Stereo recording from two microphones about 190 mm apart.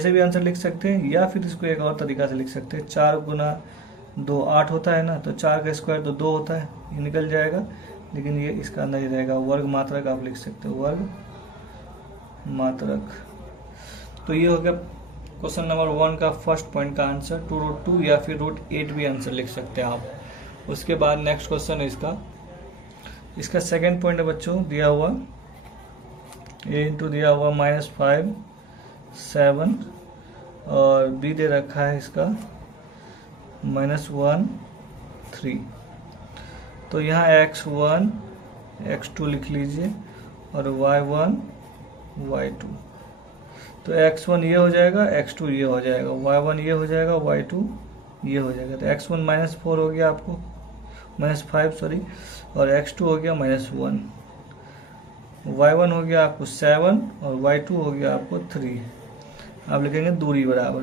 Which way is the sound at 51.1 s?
60° right (ahead or behind).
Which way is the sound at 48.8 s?
60° right (ahead or behind).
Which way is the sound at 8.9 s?
60° right (ahead or behind).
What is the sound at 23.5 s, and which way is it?
Speech, 65° right (ahead or behind).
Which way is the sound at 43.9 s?
60° right (ahead or behind).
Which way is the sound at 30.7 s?
60° right (ahead or behind).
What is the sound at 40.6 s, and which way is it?
Speech, 60° right (ahead or behind).